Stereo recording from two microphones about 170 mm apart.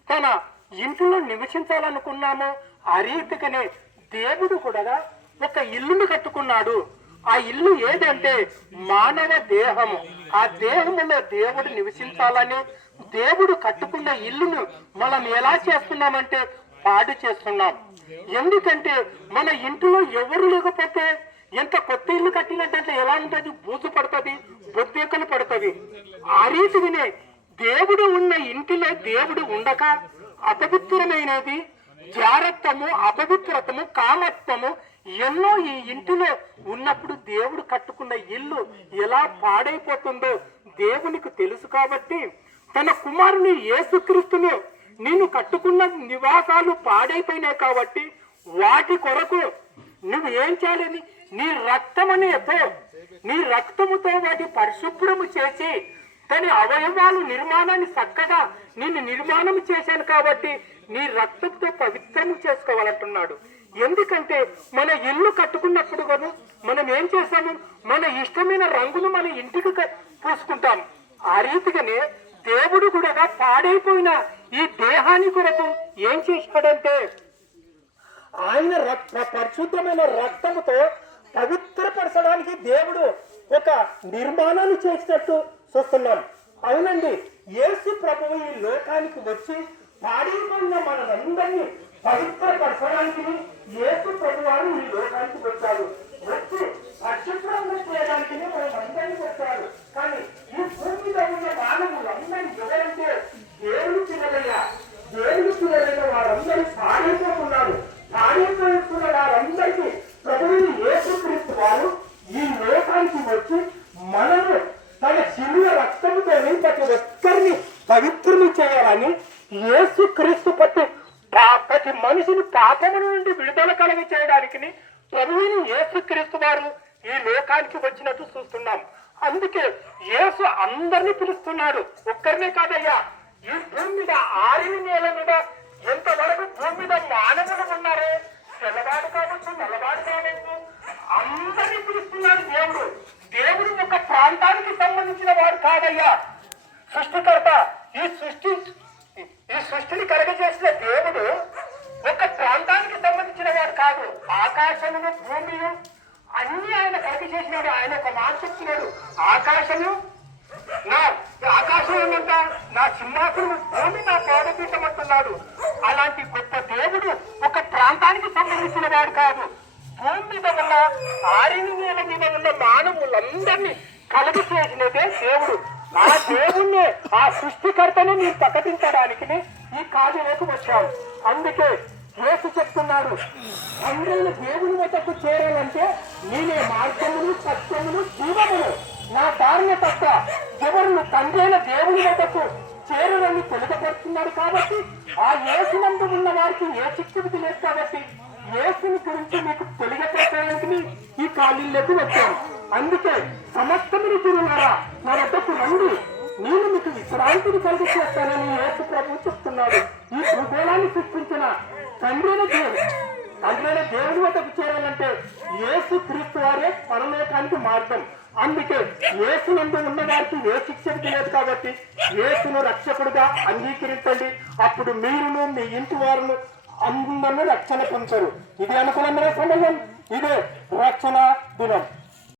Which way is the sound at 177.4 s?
35° right (ahead or behind).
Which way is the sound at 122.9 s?
40° left (ahead or behind).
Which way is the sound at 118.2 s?
35° right (ahead or behind).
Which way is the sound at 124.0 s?
65° left (ahead or behind).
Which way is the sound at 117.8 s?
55° right (ahead or behind).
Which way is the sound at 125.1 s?
30° left (ahead or behind).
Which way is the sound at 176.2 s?
50° right (ahead or behind).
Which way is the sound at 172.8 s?
75° right (ahead or behind).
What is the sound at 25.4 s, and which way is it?
Speech, 40° right (ahead or behind).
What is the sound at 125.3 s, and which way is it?
Speech, 15° left (ahead or behind).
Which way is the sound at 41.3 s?
40° right (ahead or behind).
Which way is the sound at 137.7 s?
30° right (ahead or behind).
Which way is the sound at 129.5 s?
5° right (ahead or behind).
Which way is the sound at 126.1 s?
Centre (ahead or behind).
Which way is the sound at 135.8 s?
25° right (ahead or behind).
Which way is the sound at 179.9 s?
50° right (ahead or behind).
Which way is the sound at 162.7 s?
15° right (ahead or behind).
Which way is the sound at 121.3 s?
30° right (ahead or behind).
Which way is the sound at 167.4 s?
Centre (ahead or behind).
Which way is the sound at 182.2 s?
45° right (ahead or behind).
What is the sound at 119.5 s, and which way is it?
Speech, 60° right (ahead or behind).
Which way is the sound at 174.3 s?
15° right (ahead or behind).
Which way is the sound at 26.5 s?
Centre (ahead or behind).